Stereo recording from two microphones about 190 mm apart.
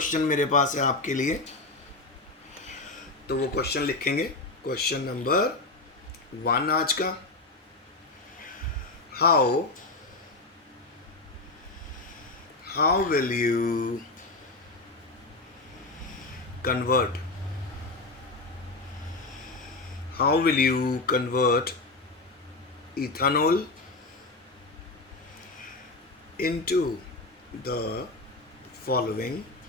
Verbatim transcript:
Question मेरे पास है आपके लिए, तो वो क्वेश्चन लिखेंगे। क्वेश्चन नंबर वन आज का, how how will you convert how will you convert ethanol into the following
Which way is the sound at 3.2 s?
60° left (ahead or behind).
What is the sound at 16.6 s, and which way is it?
Speech, 50° left (ahead or behind).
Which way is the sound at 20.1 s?
55° left (ahead or behind).